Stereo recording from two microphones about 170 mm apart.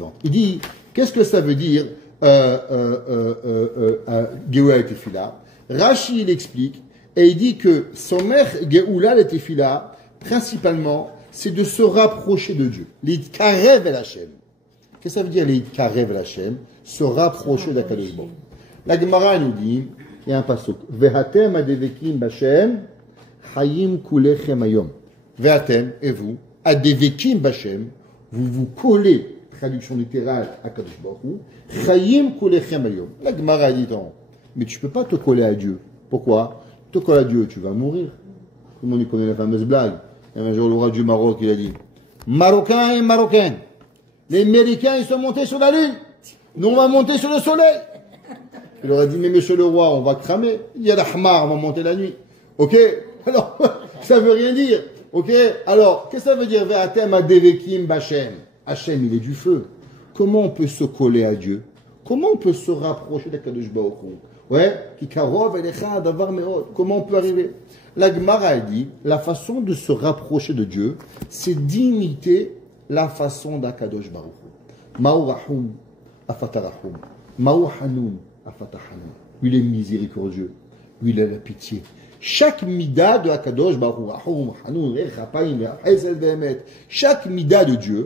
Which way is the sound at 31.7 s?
40° left (ahead or behind).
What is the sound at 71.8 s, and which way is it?
Speech, 65° left (ahead or behind).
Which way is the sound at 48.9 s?
55° left (ahead or behind).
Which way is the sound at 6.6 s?
45° left (ahead or behind).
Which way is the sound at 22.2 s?
30° left (ahead or behind).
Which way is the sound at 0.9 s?
40° left (ahead or behind).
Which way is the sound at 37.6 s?
50° left (ahead or behind).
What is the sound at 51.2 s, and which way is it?
A man's voice, 60° left (ahead or behind).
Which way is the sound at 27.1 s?
65° left (ahead or behind).